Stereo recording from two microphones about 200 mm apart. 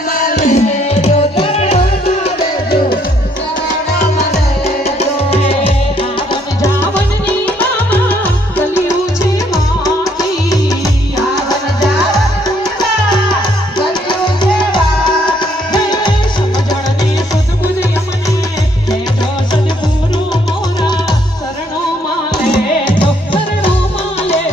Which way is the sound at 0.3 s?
40° left (ahead or behind).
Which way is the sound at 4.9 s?
30° left (ahead or behind).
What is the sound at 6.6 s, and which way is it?
Music, 10° left (ahead or behind).